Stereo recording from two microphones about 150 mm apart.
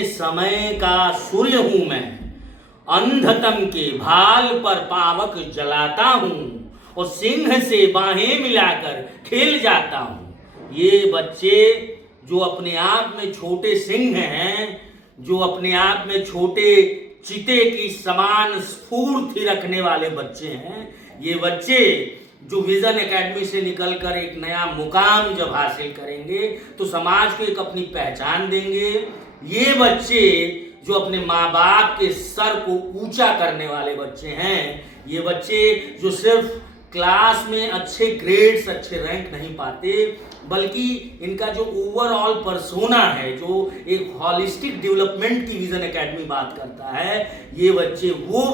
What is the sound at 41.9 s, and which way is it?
A man's voice, 20° right (ahead or behind).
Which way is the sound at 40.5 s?
20° right (ahead or behind).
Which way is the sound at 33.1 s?
25° right (ahead or behind).